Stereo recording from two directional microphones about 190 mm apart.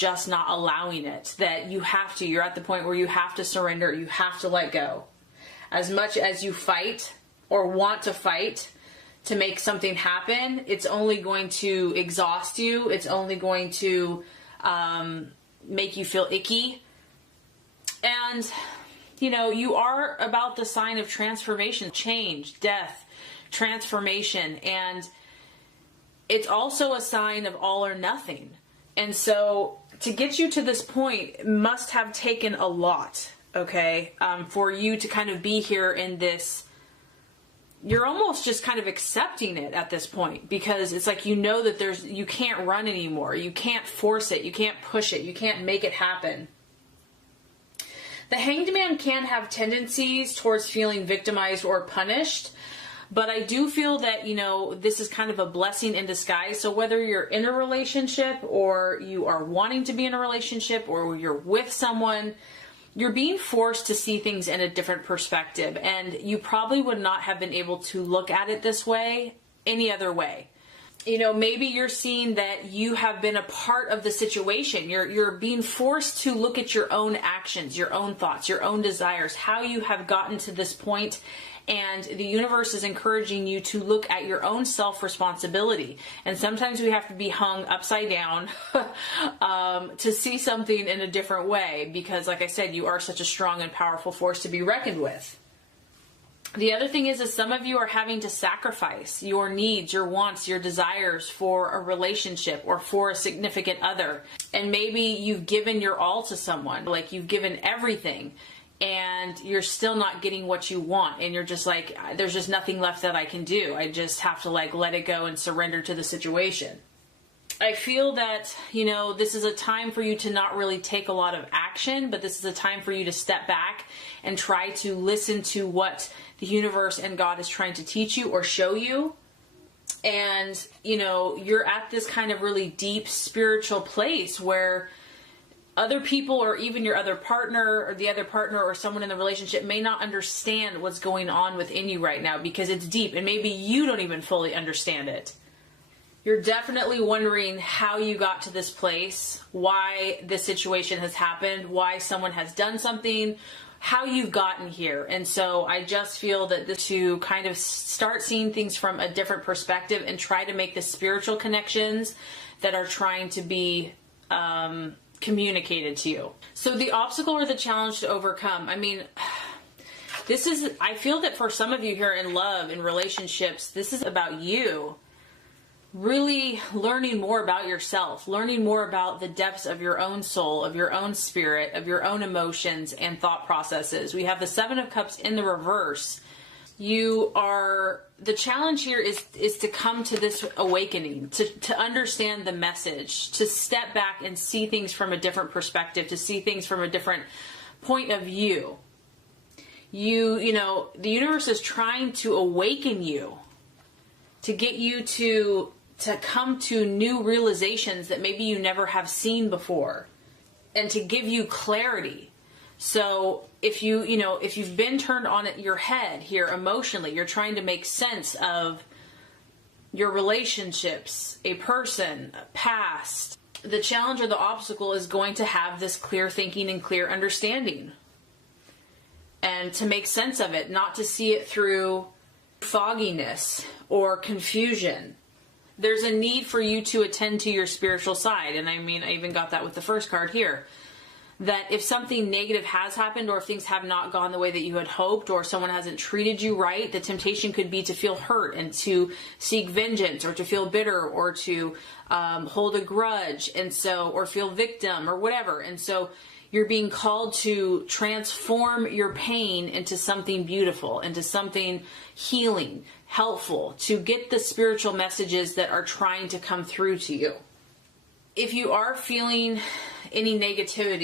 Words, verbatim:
just not allowing it, that you have to, you're at the point where you have to surrender, you have to let go. As much as you fight or want to fight to make something happen, it's only going to exhaust you, it's only going to um, make you feel icky. And, you know, you are about the sign of transformation, change, death, transformation, and it's also a sign of all or nothing. And so to get you to this point must have taken a lot, okay, um, for you to kind of be here in this. You're almost just kind of accepting it at this point, because it's like, you know that there's, you can't run anymore. You can't force it. You can't push it. You can't make it happen. The Hanged Man can have tendencies towards feeling victimized or punished, but I do feel that, you know, this is kind of a blessing in disguise. So whether you're in a relationship or you are wanting to be in a relationship or you're with someone, you're being forced to see things in a different perspective. And you probably would not have been able to look at it this way any other way. You know, maybe you're seeing that you have been a part of the situation. You're, you're being forced to look at your own actions, your own thoughts, your own desires, how you have gotten to this point. And the universe is encouraging you to look at your own self-responsibility. And sometimes we have to be hung upside down um, to see something in a different way, because, like I said, you are such a strong and powerful force to be reckoned with. The other thing is, is some of you are having to sacrifice your needs, your wants, your desires for a relationship or for a significant other. And maybe you've given your all to someone, like you've given everything, and you're still not getting what you want. And you're just like, there's just nothing left that I can do. I just have to like let it go and surrender to the situation. I feel that, you know, this is a time for you to not really take a lot of action, but this is a time for you to step back and try to listen to what the universe and God is trying to teach you or show you. And, you know, you're at this kind of really deep spiritual place where other people, or even your other partner or the other partner or someone in the relationship, may not understand what's going on within you right now, because it's deep and maybe you don't even fully understand it. You're definitely wondering how you got to this place, why this situation has happened, why someone has done something, how you've gotten here. And so I just feel that this, to kind of start seeing things from a different perspective and try to make the spiritual connections that are trying to be um, communicated to you. So the obstacle or the challenge to overcome, I mean, this is, I feel that for some of you here in love, in relationships, this is about you really learning more about yourself, learning more about the depths of your own soul, of your own spirit, of your own emotions and thought processes. We have the Seven of Cups in the reverse. You are, the challenge here is, is to come to this awakening, to, to understand the message, to step back and see things from a different perspective, to see things from a different point of view. You, you know, the universe is trying to awaken you, to get you to to come to new realizations that maybe you never have seen before, and to give you clarity. So if you, you know, if you've been turned on your head here emotionally, you're trying to make sense of your relationships, a person, a past, the challenge or the obstacle is going to have this clear thinking and clear understanding, and to make sense of it, not to see it through fogginess or confusion. There's a need for you to attend to your spiritual side. And I mean, I even got that with the first card here, that if something negative has happened, or if things have not gone the way that you had hoped, or someone hasn't treated you right, the temptation could be to feel hurt and to seek vengeance, or to feel bitter, or to um, hold a grudge, and so, or feel victim or whatever. And so you're being called to transform your pain into something beautiful, into something healing, helpful, to get the spiritual messages that are trying to come through to you. If you are feeling any negativity,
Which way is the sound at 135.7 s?
35° left (ahead or behind).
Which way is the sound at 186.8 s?
30° left (ahead or behind).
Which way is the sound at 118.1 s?
30° left (ahead or behind).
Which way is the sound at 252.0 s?
30° left (ahead or behind).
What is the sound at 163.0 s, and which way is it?
Speech, 35° left (ahead or behind).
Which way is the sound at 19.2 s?
30° left (ahead or behind).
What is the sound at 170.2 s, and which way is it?
Speech, 25° left (ahead or behind).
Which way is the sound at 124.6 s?
30° left (ahead or behind).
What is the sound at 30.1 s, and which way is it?
Speech, 30° left (ahead or behind).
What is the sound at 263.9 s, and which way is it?
Speech, 30° left (ahead or behind).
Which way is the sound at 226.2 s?
30° left (ahead or behind).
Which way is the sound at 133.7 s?
25° left (ahead or behind).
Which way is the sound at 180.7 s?
30° left (ahead or behind).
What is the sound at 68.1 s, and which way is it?
A woman's voice, 30° left (ahead or behind).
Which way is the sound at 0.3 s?
30° left (ahead or behind).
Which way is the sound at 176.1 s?
30° left (ahead or behind).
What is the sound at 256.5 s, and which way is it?
A woman's voice, 30° left (ahead or behind).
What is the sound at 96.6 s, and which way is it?
A woman's voice, 30° left (ahead or behind).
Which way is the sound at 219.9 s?
30° left (ahead or behind).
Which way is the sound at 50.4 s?
20° left (ahead or behind).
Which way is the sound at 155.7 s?
30° left (ahead or behind).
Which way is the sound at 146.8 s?
30° left (ahead or behind).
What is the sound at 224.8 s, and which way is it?
Speech, 30° left (ahead or behind).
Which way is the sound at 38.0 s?
30° left (ahead or behind).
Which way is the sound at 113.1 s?
35° left (ahead or behind).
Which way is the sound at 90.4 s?
35° left (ahead or behind).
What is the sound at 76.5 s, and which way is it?
A woman's voice, 30° left (ahead or behind).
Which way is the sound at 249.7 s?
30° left (ahead or behind).